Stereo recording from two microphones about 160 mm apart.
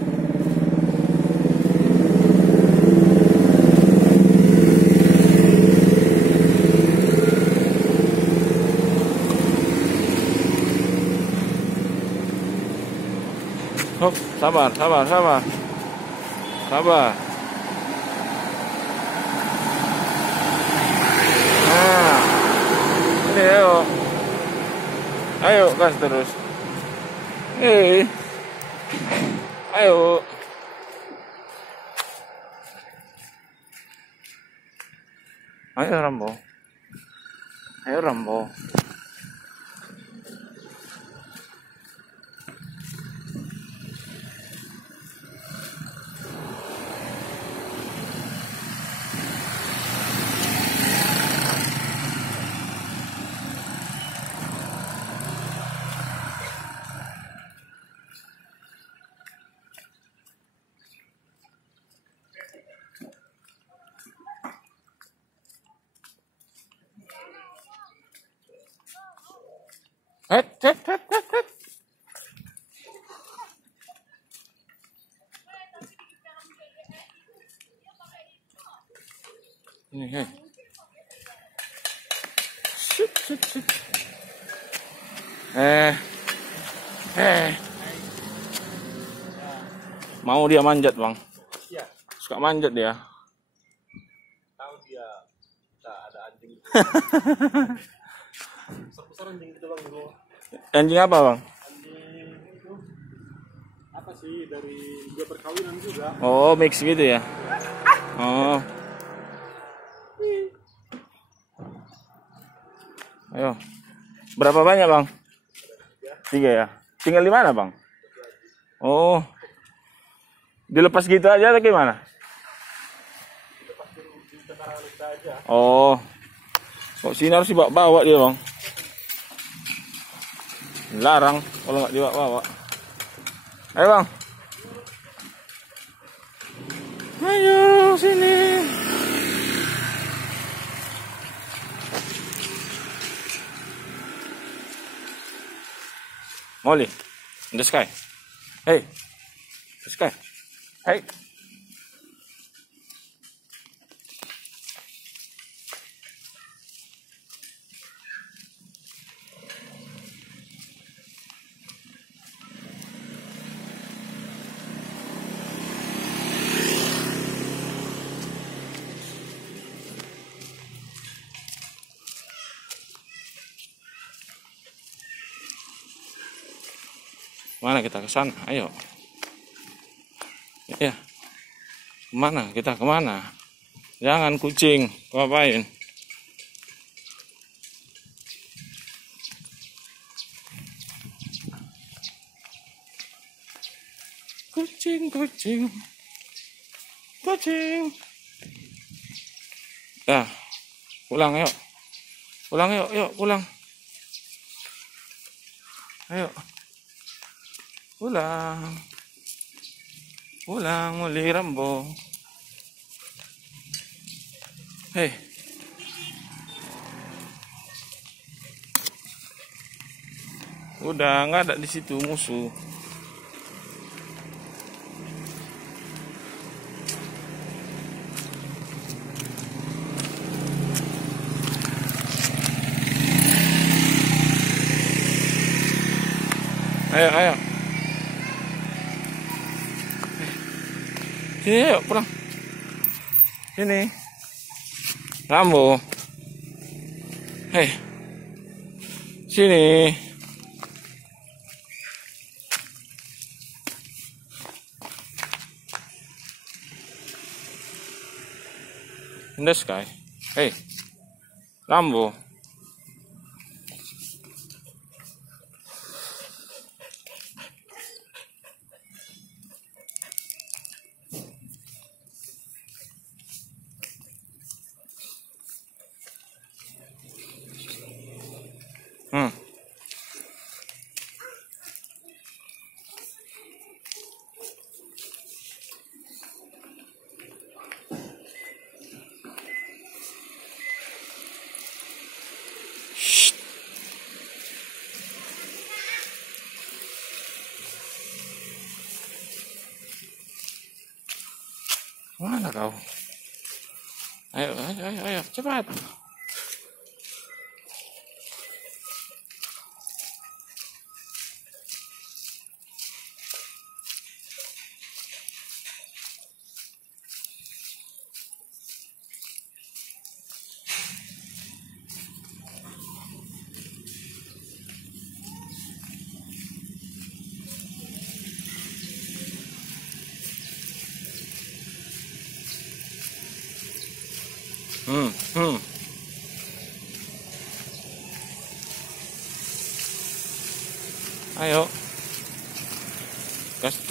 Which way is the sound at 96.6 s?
25° left (ahead or behind).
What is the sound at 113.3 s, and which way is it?
Speech, 20° left (ahead or behind).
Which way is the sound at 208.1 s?
Centre (ahead or behind).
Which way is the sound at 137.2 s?
35° left (ahead or behind).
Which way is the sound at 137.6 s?
20° left (ahead or behind).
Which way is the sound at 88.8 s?
30° right (ahead or behind).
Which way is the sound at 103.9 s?
30° right (ahead or behind).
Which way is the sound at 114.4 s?
15° left (ahead or behind).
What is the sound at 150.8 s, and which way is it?
Speech, 10° right (ahead or behind).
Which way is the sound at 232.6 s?
65° left (ahead or behind).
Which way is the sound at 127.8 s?
40° left (ahead or behind).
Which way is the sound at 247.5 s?
Centre (ahead or behind).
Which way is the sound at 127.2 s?
25° left (ahead or behind).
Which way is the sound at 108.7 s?
15° right (ahead or behind).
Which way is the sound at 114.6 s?
15° left (ahead or behind).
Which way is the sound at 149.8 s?
10° left (ahead or behind).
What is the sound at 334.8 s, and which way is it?
Speech, 5° left (ahead or behind).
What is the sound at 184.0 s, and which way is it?
Speech, 5° left (ahead or behind).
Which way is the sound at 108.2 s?
20° left (ahead or behind).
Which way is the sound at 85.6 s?
25° left (ahead or behind).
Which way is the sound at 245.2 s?
10° left (ahead or behind).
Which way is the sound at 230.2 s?
30° right (ahead or behind).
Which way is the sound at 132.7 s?
40° right (ahead or behind).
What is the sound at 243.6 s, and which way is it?
Speech, 20° left (ahead or behind).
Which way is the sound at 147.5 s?
10° left (ahead or behind).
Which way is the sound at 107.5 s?
10° left (ahead or behind).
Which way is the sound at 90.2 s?
50° left (ahead or behind).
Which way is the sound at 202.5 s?
5° left (ahead or behind).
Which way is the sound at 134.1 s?
35° right (ahead or behind).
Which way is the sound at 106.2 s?
20° left (ahead or behind).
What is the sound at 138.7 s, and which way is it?
Vehicle, 55° left (ahead or behind).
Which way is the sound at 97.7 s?
Centre (ahead or behind).